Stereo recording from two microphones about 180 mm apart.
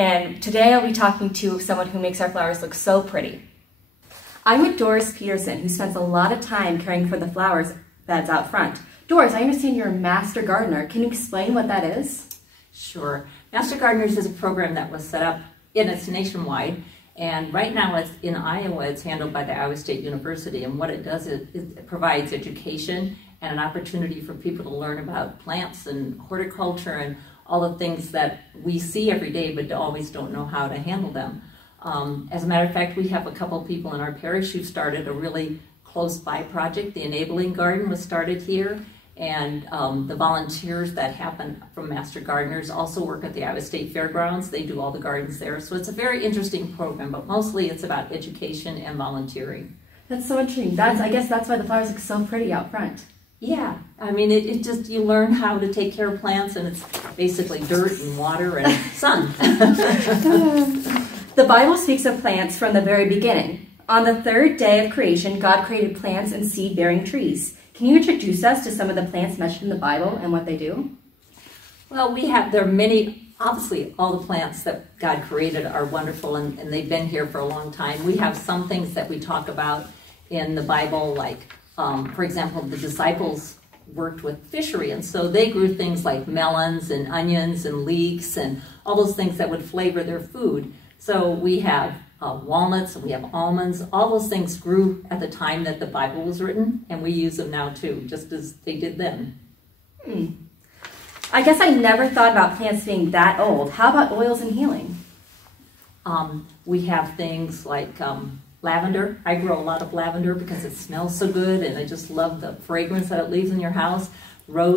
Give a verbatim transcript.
And today I'll be talking to someone who makes our flowers look so pretty. I'm with Doris Peterson, who spends a lot of time caring for the flowers beds out front. Doris, I understand you're a Master Gardener. Can you explain what that is? Sure. Master Gardeners is a program that was set up, and it's nationwide, and right now it's in Iowa. It's handled by the Iowa State University, and what it does is it provides education and an opportunity for people to learn about plants and horticulture and all the things that we see every day but always don't know how to handle them. Um, as a matter of fact, we have a couple people in our parish who started a really close by project. The Enabling Garden was started here, and um, the volunteers that happen from Master Gardeners also work at the Iowa State Fairgrounds. They do all the gardens there. So it's a very interesting program, but mostly it's about education and volunteering. That's so interesting. That's, I guess that's why the flowers look so pretty out front. Yeah, I mean, it, it just, you learn how to take care of plants, and it's basically dirt and water and sun. The Bible speaks of plants from the very beginning. On the third day of creation, God created plants and seed-bearing trees. Can you introduce us to some of the plants mentioned in the Bible and what they do? Well, we have, there are many, obviously all the plants that God created are wonderful, and, and they've been here for a long time. We have some things that we talk about in the Bible, like Um, for example, the disciples worked with fishery, and so they grew things like melons and onions and leeks and all those things that would flavor their food. So we have uh, walnuts and we have almonds. All those things grew at the time that the Bible was written, and we use them now too, just as they did then. Hmm. I guess I never thought about plants being that old. How about oils and healing? Um, we have things like um, lavender. I grow a lot of lavender because it smells so good, and I just love the fragrance that it leaves in your house. Rose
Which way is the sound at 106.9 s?
15° left (ahead or behind).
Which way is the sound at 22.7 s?
20° left (ahead or behind).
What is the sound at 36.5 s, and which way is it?
Speech, 15° left (ahead or behind).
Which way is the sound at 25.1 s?
20° left (ahead or behind).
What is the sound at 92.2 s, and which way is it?
Speech, 15° left (ahead or behind).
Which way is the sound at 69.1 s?
10° right (ahead or behind).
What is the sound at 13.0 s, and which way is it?
A woman's voice, 15° left (ahead or behind).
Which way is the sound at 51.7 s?
10° right (ahead or behind).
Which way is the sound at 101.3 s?
15° right (ahead or behind).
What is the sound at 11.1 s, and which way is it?
A woman's voice, 10° right (ahead or behind).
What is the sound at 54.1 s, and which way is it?
A woman's voice, 20° left (ahead or behind).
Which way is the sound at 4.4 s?
15° right (ahead or behind).